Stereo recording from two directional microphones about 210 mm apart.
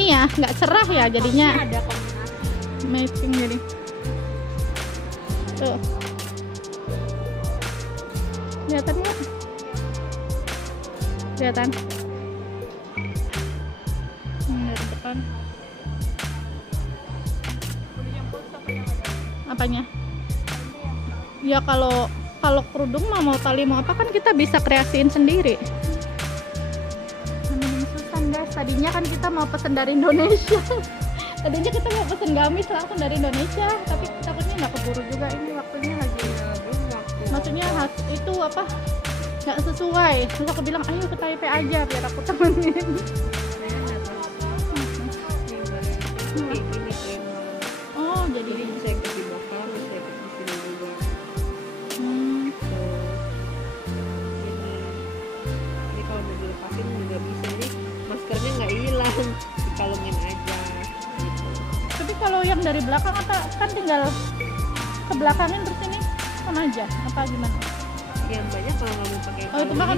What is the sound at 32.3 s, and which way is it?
A woman's voice, 30° left (ahead or behind).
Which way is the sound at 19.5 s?
20° left (ahead or behind).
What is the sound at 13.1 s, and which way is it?
Music, centre (ahead or behind).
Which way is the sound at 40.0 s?
15° left (ahead or behind).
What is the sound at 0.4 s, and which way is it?
Speech, 20° left (ahead or behind).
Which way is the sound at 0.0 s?
25° left (ahead or behind).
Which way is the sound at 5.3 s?
Centre (ahead or behind).